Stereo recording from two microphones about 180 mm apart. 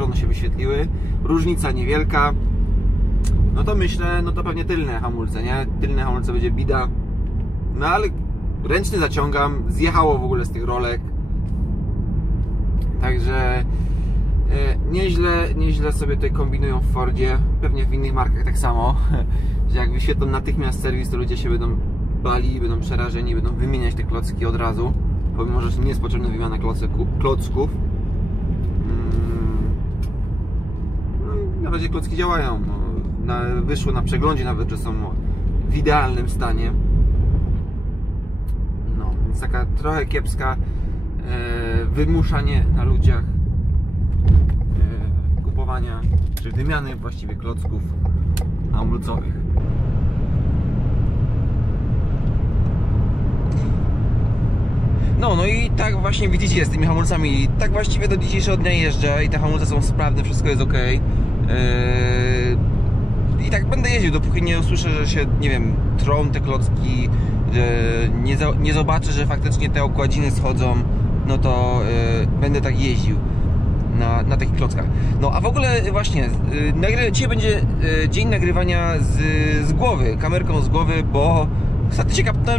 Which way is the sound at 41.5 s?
15° left (ahead or behind).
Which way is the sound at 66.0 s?
65° left (ahead or behind).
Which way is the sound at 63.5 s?
65° left (ahead or behind).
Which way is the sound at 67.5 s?
75° left (ahead or behind).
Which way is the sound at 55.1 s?
90° left.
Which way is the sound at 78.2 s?
85° left.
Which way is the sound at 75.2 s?
70° left (ahead or behind).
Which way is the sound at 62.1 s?
80° left.